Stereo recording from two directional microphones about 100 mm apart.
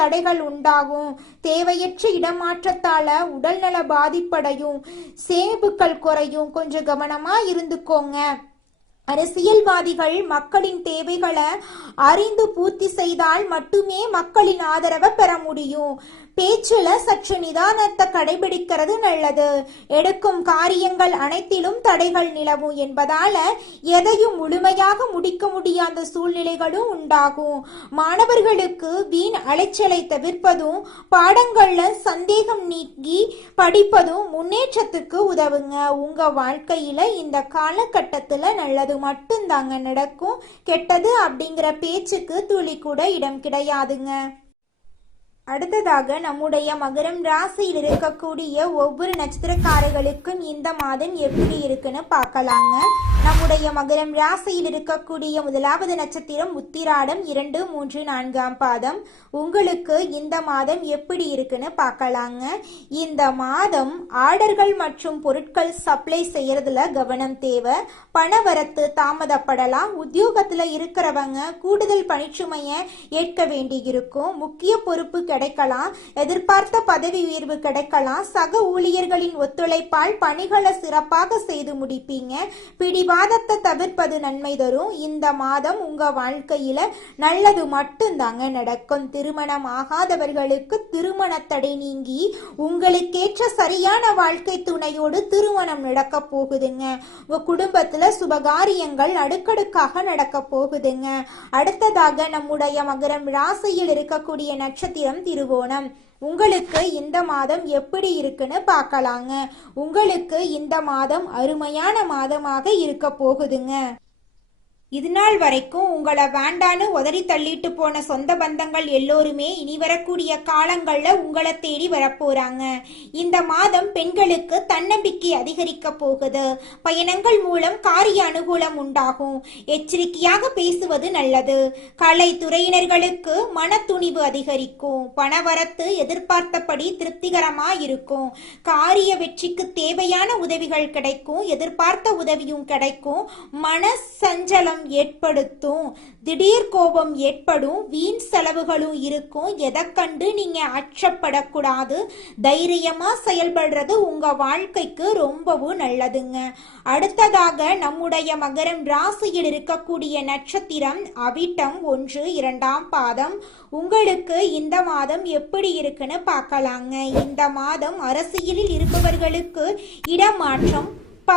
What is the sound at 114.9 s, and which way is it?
A woman's voice, 90° left.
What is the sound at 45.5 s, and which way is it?
A woman's voice, 25° left (ahead or behind).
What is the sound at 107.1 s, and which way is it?
A woman's voice, 35° left (ahead or behind).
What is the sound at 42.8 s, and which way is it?
A woman's voice, 35° left (ahead or behind).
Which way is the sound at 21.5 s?
40° left (ahead or behind).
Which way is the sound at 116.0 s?
80° left.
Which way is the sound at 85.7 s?
30° left (ahead or behind).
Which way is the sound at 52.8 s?
Centre (ahead or behind).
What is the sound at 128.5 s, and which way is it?
A woman's voice, 75° left (ahead or behind).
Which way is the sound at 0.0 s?
35° left (ahead or behind).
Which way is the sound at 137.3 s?
85° left.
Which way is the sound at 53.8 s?
30° left (ahead or behind).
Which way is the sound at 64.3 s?
25° left (ahead or behind).